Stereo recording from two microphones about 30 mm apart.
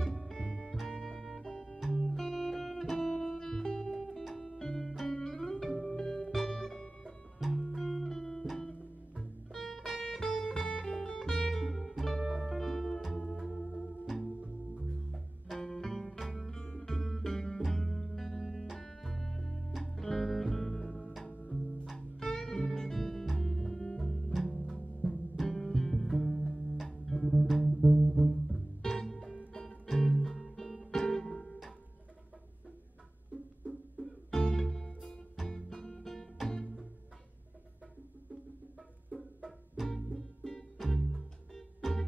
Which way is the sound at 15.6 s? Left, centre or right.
Centre.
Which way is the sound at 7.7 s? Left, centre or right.
Centre.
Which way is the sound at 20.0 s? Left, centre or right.
Centre.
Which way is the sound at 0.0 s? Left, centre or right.
Centre.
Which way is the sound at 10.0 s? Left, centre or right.
Centre.